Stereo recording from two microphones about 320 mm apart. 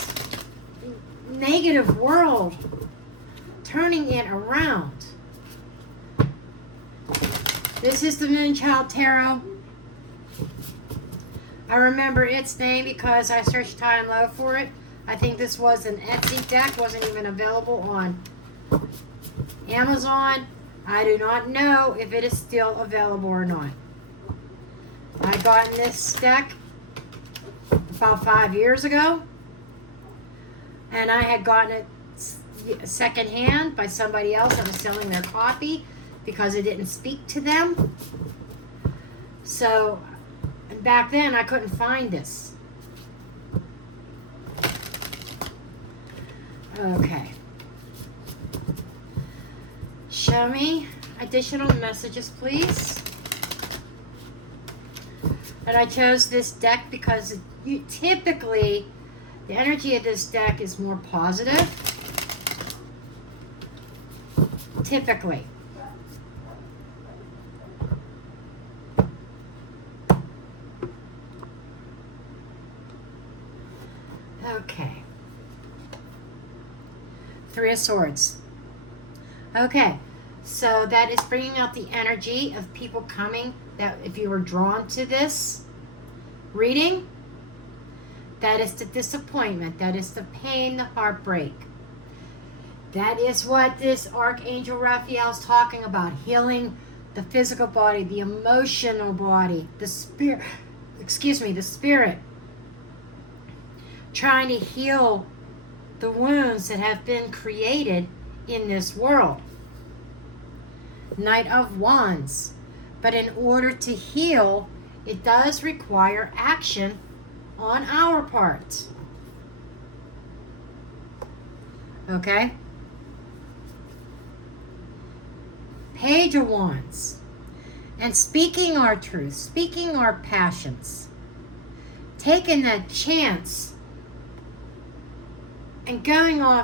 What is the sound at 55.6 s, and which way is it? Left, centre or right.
A woman's voice, right.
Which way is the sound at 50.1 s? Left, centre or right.
Right.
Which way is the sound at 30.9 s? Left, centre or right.
Right.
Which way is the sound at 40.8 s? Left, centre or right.
Right.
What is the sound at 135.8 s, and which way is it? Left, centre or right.
A woman's voice, right.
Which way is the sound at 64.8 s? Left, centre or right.
Right.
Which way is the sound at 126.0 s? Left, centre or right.
Right.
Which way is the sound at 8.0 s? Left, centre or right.
Right.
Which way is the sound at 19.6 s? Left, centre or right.
Right.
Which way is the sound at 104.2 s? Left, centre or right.
Right.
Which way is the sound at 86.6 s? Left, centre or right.
Right.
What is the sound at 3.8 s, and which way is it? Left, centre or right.
Speech, right.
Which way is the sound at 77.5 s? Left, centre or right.
Right.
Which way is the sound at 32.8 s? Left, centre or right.
Right.